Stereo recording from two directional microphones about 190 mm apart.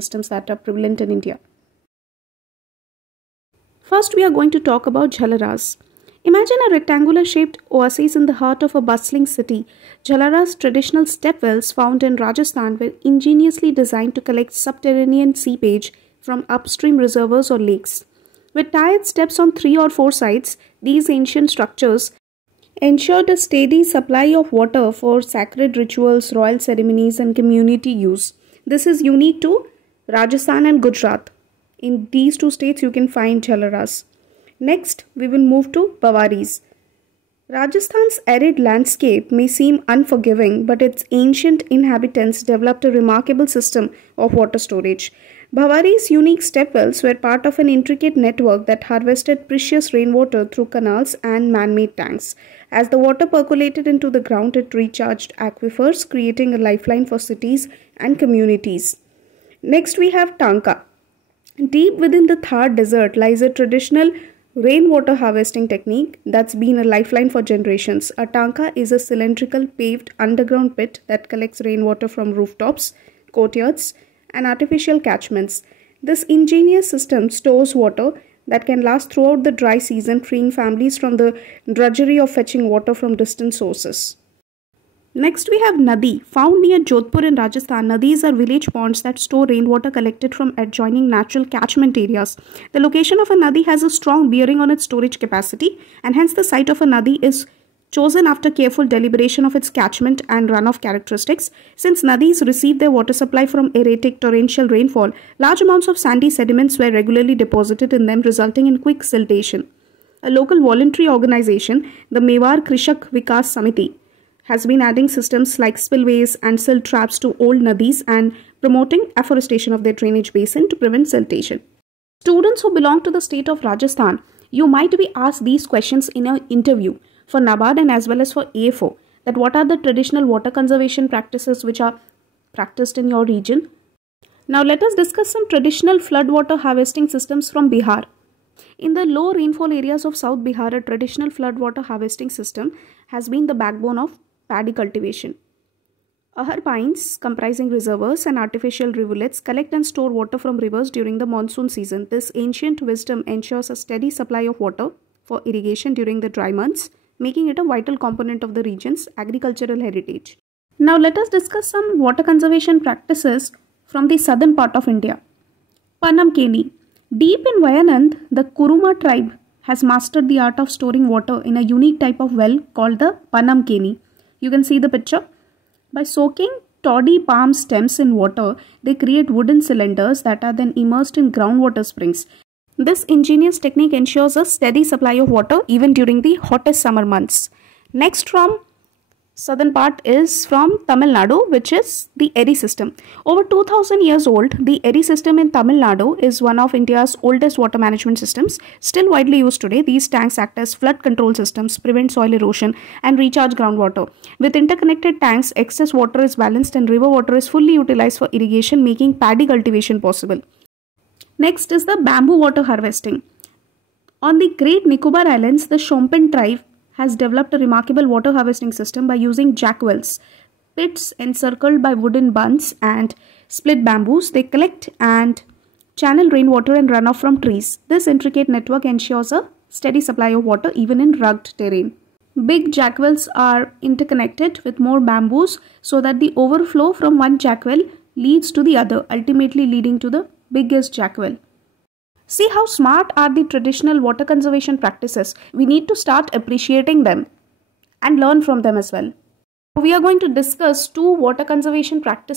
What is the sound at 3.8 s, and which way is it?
Speech, 25° right (ahead or behind).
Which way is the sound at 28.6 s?
45° right (ahead or behind).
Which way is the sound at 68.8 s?
45° right (ahead or behind).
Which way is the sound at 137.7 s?
30° right (ahead or behind).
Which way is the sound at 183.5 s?
35° right (ahead or behind).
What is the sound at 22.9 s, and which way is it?
Speech, 30° right (ahead or behind).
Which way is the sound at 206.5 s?
40° right (ahead or behind).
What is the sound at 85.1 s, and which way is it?
Speech, 35° right (ahead or behind).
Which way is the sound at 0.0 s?
30° right (ahead or behind).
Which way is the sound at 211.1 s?
30° right (ahead or behind).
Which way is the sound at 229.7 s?
30° right (ahead or behind).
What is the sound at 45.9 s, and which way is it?
Speech, 45° right (ahead or behind).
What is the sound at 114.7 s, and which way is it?
Speech, 35° right (ahead or behind).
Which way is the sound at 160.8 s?
20° right (ahead or behind).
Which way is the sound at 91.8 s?
40° right (ahead or behind).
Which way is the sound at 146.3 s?
35° right (ahead or behind).